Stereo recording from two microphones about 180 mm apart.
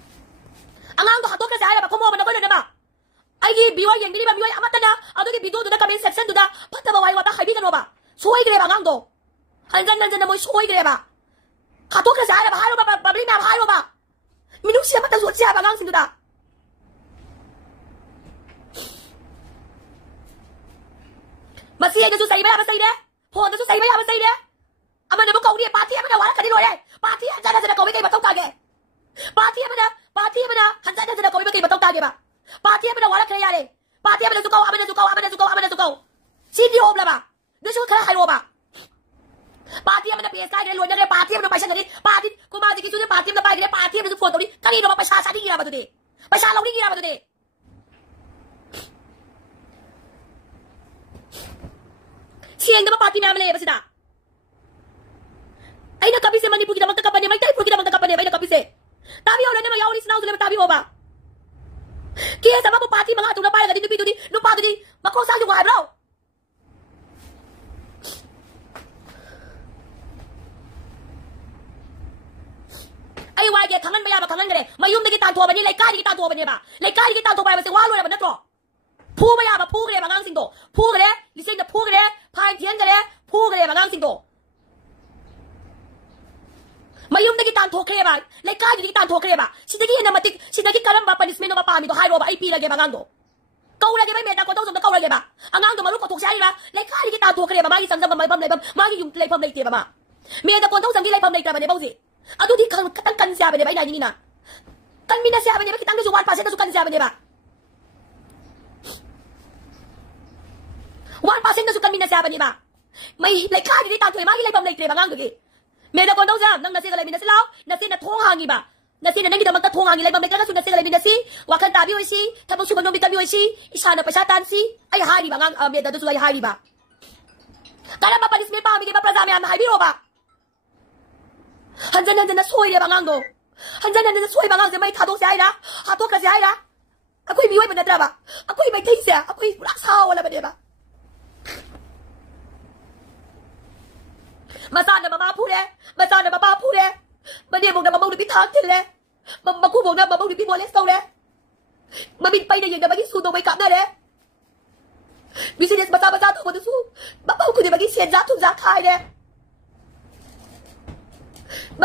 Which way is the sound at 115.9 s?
25° right (ahead or behind).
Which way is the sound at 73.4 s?
25° right (ahead or behind).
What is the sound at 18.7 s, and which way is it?
Vehicle, 30° right (ahead or behind).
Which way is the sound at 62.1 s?
25° right (ahead or behind).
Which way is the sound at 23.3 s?
25° right (ahead or behind).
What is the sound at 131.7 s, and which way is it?
A woman's voice, 25° right (ahead or behind).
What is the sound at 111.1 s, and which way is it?
Speech, 25° right (ahead or behind).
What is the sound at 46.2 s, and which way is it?
A woman's voice, 20° right (ahead or behind).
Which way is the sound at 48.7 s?
30° right (ahead or behind).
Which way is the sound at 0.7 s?
20° right (ahead or behind).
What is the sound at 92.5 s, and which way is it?
Speech, 25° right (ahead or behind).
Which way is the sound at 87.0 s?
25° right (ahead or behind).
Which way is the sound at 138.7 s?
25° right (ahead or behind).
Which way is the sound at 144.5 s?
25° right (ahead or behind).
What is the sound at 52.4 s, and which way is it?
A woman's voice, 25° right (ahead or behind).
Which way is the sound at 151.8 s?
25° right (ahead or behind).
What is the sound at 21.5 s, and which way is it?
A woman's voice, 25° right (ahead or behind).